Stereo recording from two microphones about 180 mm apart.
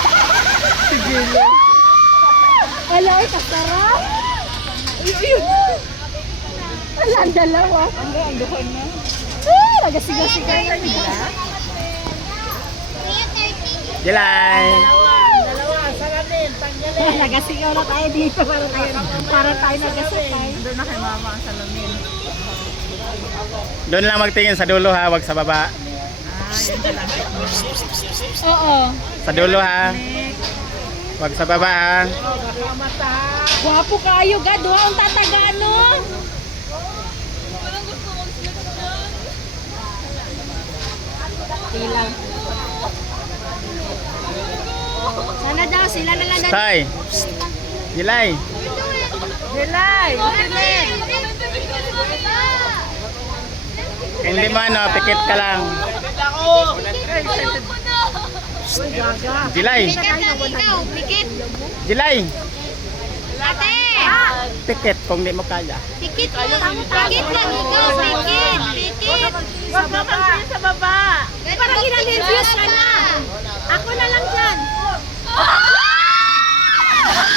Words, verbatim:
Sige. Alay, kasarap. Ayun, ayun. Wala, ang dalawa. Ang ang duhan na. Ah, nagasiga-siga na nila. Jelay. Dalawa, dalawa, salamin, tanggalin. Nagasigaw na tayo dito para tayo, para tayo nagasakay. Doon na kay mama ang salamin. Doon lang magtingin sa dulo ha, wag sa baba. Ah, yun lang. Oo. Sa dulo ha. Wag sa baba ha. Guwapo kayo, gad. Ang tataga ano. Ilang. Sana daw sila na lang. Tay. Jelay. Jelay. Hindi mo ano, pikit ka lang. Jelay. Jelay. Ate. Pikit kung di mo kaya. Pikit lang. Pikit lang ikaw. Pikit. Pikit. Sa baba. Sa baba. Parang ina-nervous ka na. Ako na lang dyan.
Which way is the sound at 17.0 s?
40° left (ahead or behind).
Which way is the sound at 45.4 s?
40° left (ahead or behind).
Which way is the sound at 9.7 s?
30° left (ahead or behind).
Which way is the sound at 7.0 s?
50° right (ahead or behind).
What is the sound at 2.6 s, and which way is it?
Speech, 45° right (ahead or behind).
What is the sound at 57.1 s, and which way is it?
Speech, centre (ahead or behind).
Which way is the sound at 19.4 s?
35° left (ahead or behind).